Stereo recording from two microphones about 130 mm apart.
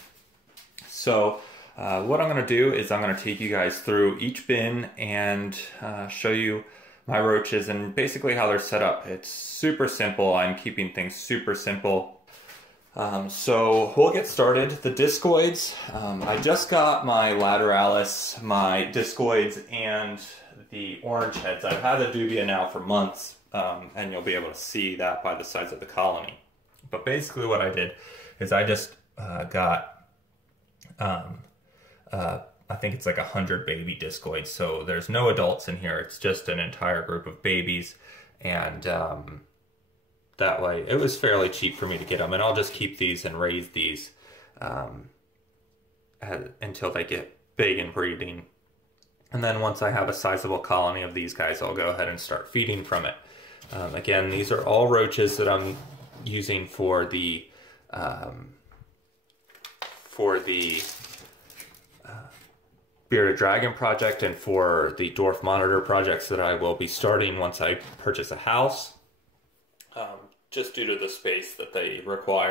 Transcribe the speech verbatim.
So uh, what I'm going to do is I'm going to take you guys through each bin and uh, show you my roaches and basically how they're set up. It's super simple. I'm keeping things super simple. Um, so we'll get started. The discoids, um, I just got my lateralis, my discoids, and the orange heads. I've had the dubia now for months, um, and you'll be able to see that by the size of the colony. But basically what I did is I just uh, got, um, uh, I think it's like a hundred baby discoids. So there's no adults in here. It's just an entire group of babies, and um, that way it was fairly cheap for me to get them, and I'll just keep these and raise these um, until they get big and breeding. And then once I have a sizable colony of these guys, I'll go ahead and start feeding from it. Um, again, these are all roaches that I'm using for the um, for the uh, Bearded Dragon project and for the Dwarf Monitor projects that I will be starting once I purchase a house. Um, just due to the space that they require.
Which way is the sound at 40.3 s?
45° left (ahead or behind).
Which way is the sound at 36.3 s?
10° left (ahead or behind).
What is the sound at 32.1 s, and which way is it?
Speech, 25° left (ahead or behind).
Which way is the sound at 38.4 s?
25° left (ahead or behind).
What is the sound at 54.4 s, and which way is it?
Speech, 45° left (ahead or behind).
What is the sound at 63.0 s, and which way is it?
Speech, 25° left (ahead or behind).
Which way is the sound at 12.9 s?
20° left (ahead or behind).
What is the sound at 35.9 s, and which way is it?
Speech, 10° left (ahead or behind).